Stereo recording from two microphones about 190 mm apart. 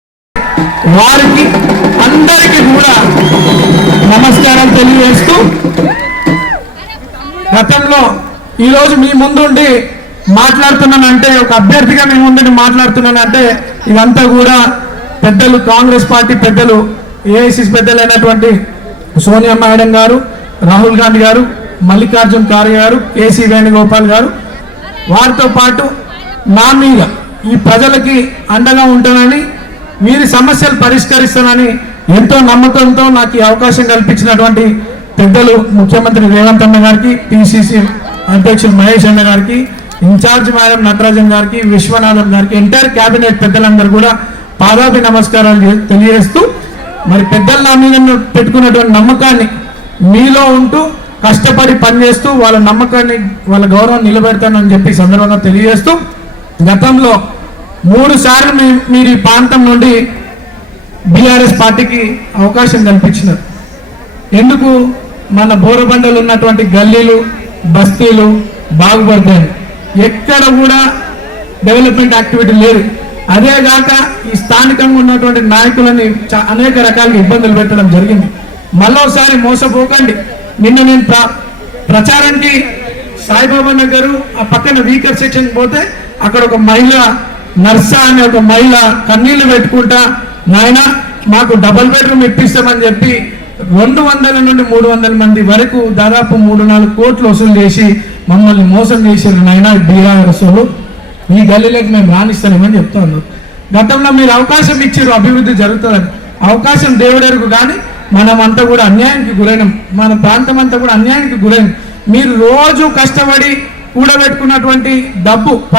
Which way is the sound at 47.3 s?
35° left (ahead or behind).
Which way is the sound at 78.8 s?
35° left (ahead or behind).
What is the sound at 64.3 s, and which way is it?
A man's voice, 30° left (ahead or behind).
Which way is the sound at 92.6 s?
30° left (ahead or behind).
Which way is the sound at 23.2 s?
35° left (ahead or behind).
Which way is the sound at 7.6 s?
35° left (ahead or behind).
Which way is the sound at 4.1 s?
35° left (ahead or behind).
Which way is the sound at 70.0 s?
30° left (ahead or behind).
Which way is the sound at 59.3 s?
40° left (ahead or behind).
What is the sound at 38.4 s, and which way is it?
A man's voice, 35° left (ahead or behind).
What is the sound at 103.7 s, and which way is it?
A man's voice, 35° left (ahead or behind).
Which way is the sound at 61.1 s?
30° left (ahead or behind).